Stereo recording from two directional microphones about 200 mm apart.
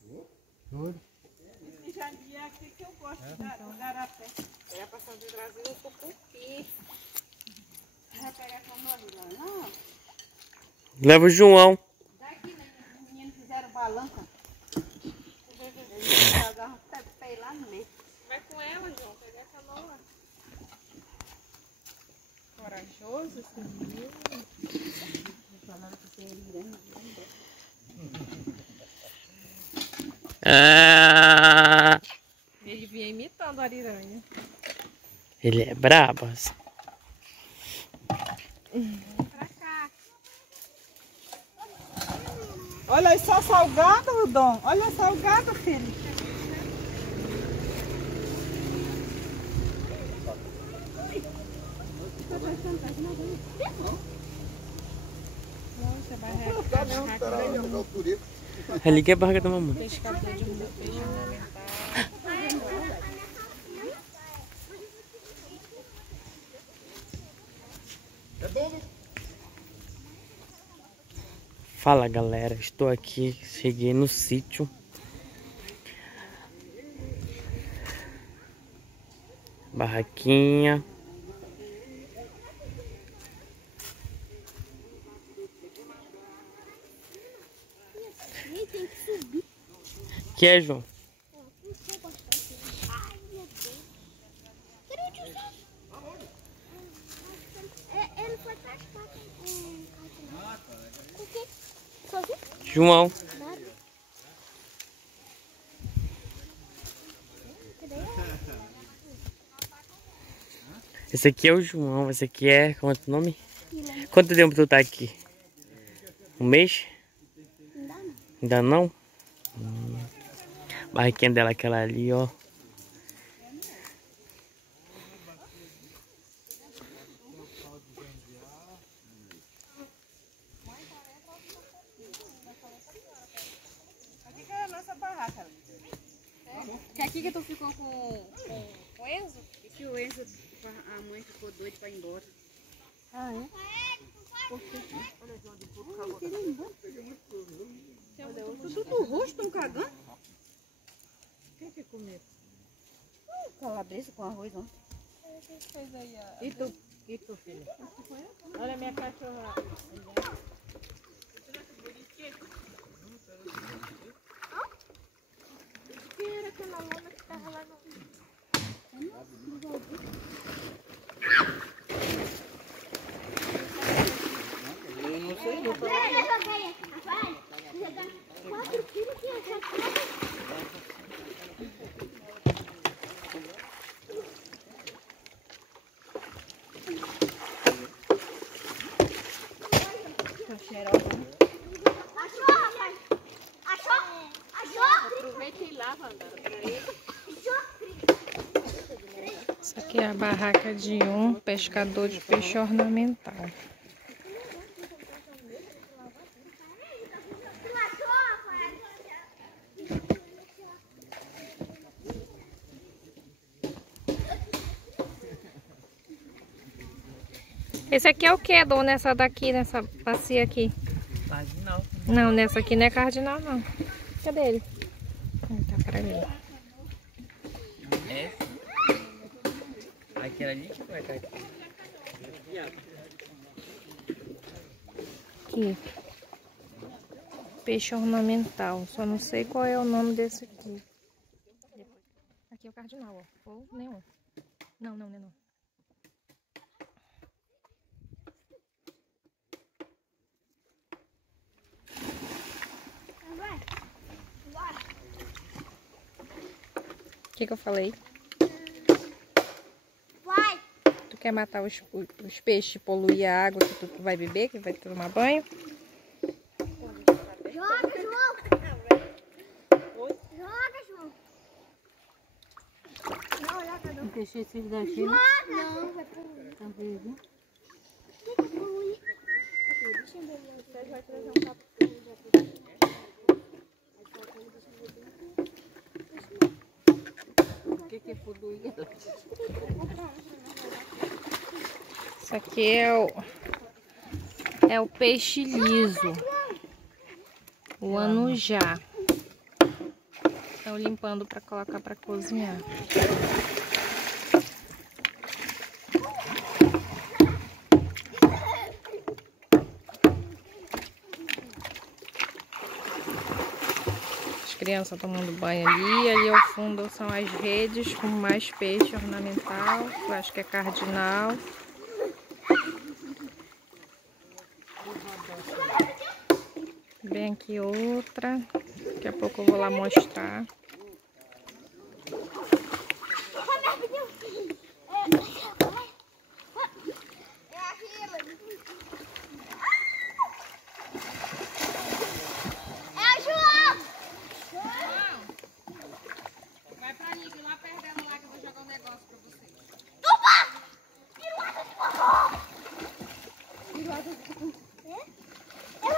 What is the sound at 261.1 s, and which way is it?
Speech, 20° left (ahead or behind).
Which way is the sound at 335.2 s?
30° left (ahead or behind).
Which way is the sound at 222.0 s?
Centre (ahead or behind).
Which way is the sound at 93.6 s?
5° left (ahead or behind).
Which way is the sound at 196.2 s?
35° left (ahead or behind).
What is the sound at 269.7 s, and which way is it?
Chop, 20° right (ahead or behind).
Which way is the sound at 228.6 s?
55° left (ahead or behind).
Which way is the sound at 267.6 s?
15° left (ahead or behind).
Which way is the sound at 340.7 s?
5° left (ahead or behind).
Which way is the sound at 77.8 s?
10° left (ahead or behind).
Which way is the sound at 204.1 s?
55° left (ahead or behind).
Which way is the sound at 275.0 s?
35° left (ahead or behind).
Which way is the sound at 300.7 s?
5° right (ahead or behind).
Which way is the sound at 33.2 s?
40° right (ahead or behind).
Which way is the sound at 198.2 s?
40° left (ahead or behind).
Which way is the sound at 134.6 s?
5° left (ahead or behind).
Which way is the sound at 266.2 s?
Centre (ahead or behind).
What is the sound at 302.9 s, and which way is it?
Splash, 60° left (ahead or behind).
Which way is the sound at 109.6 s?
25° left (ahead or behind).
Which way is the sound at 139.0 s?
45° left (ahead or behind).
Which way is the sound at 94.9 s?
35° left (ahead or behind).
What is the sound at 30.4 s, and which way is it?
Sheep, centre (ahead or behind).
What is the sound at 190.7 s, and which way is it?
A child's voice, 20° left (ahead or behind).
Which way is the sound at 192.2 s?
20° left (ahead or behind).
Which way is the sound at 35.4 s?
Centre (ahead or behind).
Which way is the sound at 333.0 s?
10° left (ahead or behind).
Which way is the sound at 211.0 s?
50° left (ahead or behind).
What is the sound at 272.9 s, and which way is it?
Rowboat, centre (ahead or behind).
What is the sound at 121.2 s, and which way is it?
Speech, 10° left (ahead or behind).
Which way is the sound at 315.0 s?
Centre (ahead or behind).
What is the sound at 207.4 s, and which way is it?
Children playing, 55° left (ahead or behind).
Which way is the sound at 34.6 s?
55° left (ahead or behind).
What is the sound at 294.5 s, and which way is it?
Speech, centre (ahead or behind).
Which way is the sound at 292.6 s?
Centre (ahead or behind).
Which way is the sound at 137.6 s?
55° left (ahead or behind).